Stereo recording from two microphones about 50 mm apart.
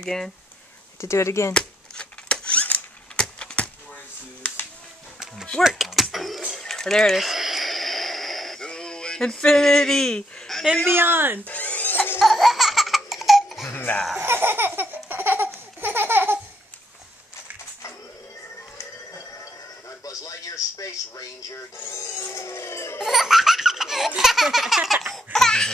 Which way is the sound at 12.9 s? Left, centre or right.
Centre.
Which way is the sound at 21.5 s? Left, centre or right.
Left.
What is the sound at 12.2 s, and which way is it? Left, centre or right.
Laughter, centre.